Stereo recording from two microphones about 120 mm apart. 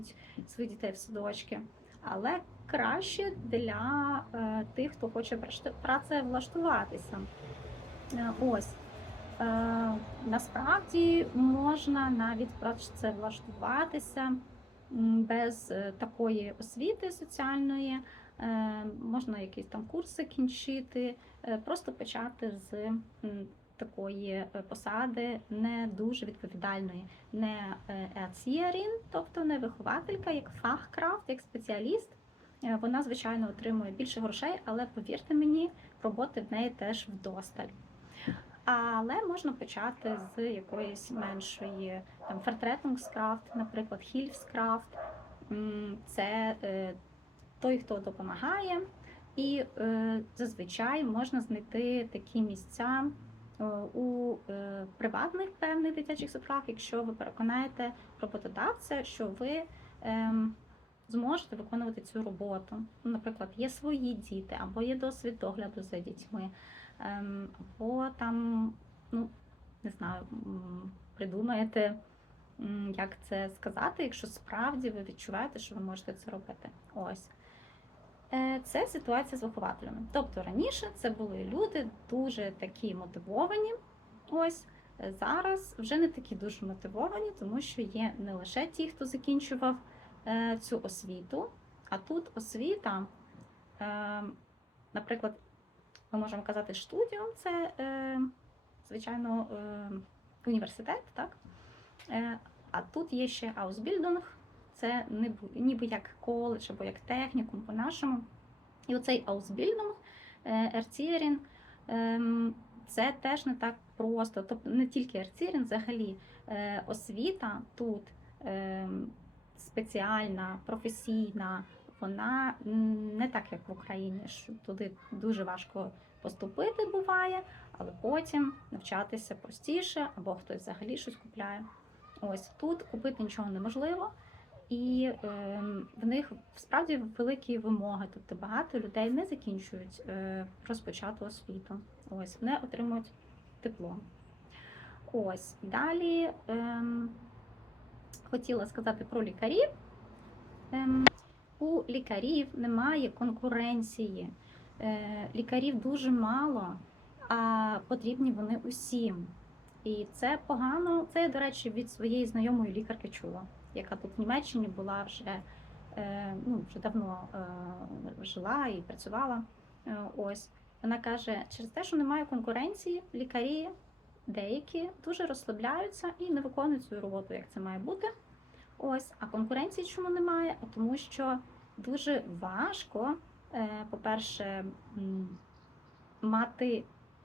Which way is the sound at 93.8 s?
20° right (ahead or behind).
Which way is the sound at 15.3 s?
20° right (ahead or behind).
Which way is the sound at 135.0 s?
20° right (ahead or behind).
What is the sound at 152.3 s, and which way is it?
A woman's voice, 20° right (ahead or behind).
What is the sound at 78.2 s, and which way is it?
A woman's voice, 20° right (ahead or behind).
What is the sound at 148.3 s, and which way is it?
A woman's voice, 20° right (ahead or behind).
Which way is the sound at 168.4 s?
20° right (ahead or behind).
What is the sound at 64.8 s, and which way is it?
Speech, 20° right (ahead or behind).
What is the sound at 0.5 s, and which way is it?
A woman's voice, 20° right (ahead or behind).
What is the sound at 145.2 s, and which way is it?
A woman's voice, 20° right (ahead or behind).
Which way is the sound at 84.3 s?
30° right (ahead or behind).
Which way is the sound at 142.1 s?
20° right (ahead or behind).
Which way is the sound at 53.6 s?
40° right (ahead or behind).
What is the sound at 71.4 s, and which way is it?
A woman's voice, 20° right (ahead or behind).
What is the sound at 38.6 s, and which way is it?
Speech, 20° right (ahead or behind).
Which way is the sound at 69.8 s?
25° right (ahead or behind).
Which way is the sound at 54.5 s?
20° right (ahead or behind).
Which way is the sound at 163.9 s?
20° right (ahead or behind).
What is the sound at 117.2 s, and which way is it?
Speech, 20° right (ahead or behind).